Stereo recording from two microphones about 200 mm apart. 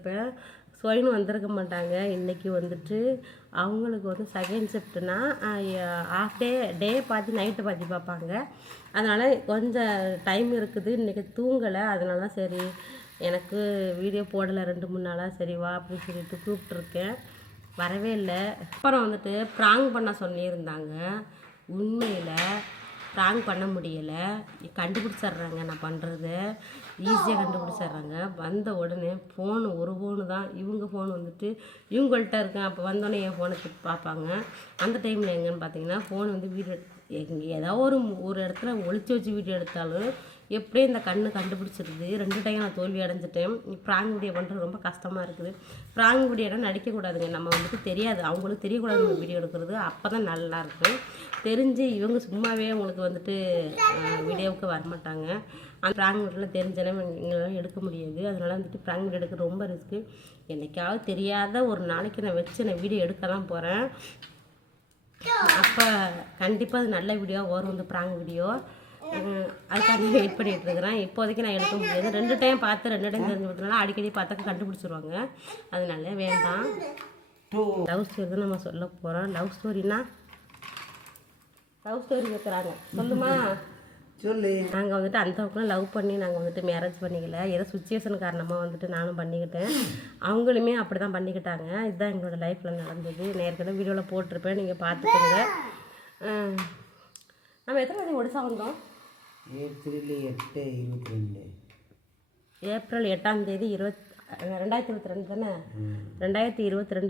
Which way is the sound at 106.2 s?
5° right (ahead or behind).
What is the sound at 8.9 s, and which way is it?
A man's voice, centre (ahead or behind).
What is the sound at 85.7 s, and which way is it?
Speech, 5° right (ahead or behind).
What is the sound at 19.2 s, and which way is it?
A woman's voice, 30° right (ahead or behind).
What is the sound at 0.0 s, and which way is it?
A man's voice, 10° right (ahead or behind).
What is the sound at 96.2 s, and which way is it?
Speech, 10° right (ahead or behind).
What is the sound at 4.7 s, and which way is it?
A man's voice, 5° right (ahead or behind).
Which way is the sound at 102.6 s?
5° right (ahead or behind).